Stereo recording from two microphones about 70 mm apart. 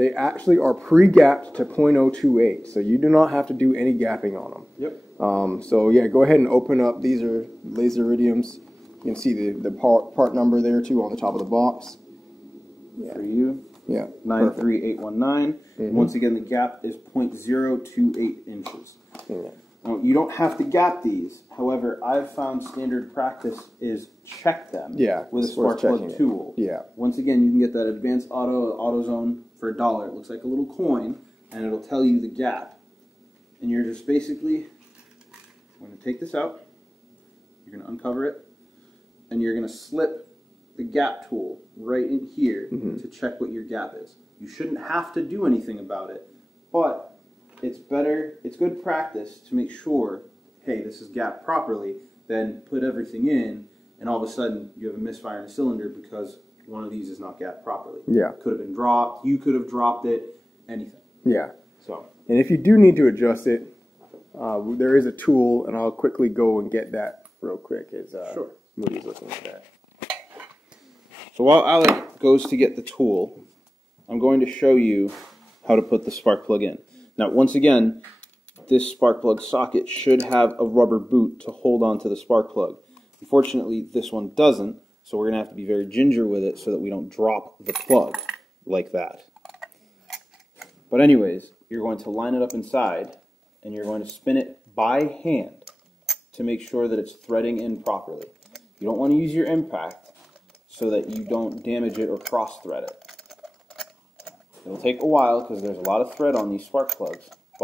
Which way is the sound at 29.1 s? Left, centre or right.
Centre.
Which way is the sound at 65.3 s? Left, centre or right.
Left.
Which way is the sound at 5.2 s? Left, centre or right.
Centre.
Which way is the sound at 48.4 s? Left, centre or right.
Centre.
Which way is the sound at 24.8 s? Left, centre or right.
Centre.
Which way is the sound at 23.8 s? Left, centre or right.
Left.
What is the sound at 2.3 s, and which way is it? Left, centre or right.
Speech, centre.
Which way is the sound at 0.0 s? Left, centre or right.
Centre.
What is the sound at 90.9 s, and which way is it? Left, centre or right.
Speech, centre.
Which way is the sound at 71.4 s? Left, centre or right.
Right.